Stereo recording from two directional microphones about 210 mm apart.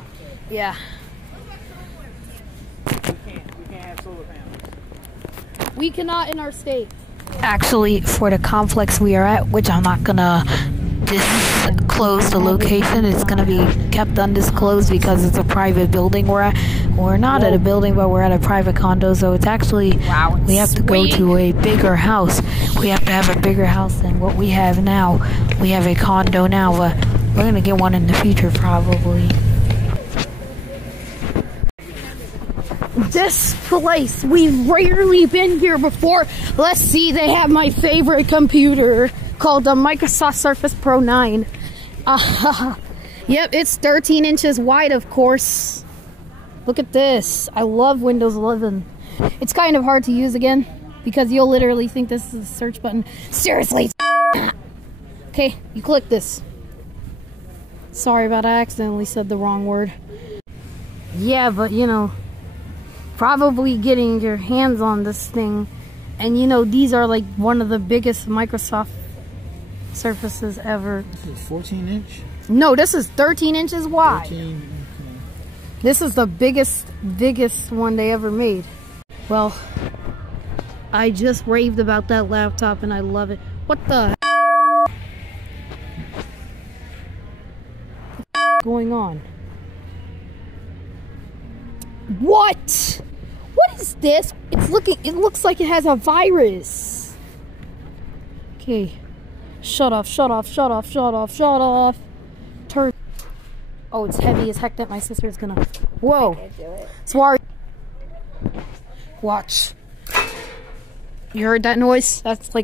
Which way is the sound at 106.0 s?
35° right (ahead or behind).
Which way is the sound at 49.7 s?
30° right (ahead or behind).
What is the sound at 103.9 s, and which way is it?
Speech, 20° right (ahead or behind).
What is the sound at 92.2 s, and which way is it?
A woman's voice, 15° right (ahead or behind).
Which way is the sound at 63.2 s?
20° right (ahead or behind).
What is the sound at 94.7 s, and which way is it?
Speech, 15° right (ahead or behind).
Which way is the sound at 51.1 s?
40° right (ahead or behind).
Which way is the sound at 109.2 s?
20° right (ahead or behind).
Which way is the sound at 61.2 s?
20° right (ahead or behind).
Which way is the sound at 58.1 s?
45° right (ahead or behind).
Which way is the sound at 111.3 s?
5° right (ahead or behind).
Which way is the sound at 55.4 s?
35° right (ahead or behind).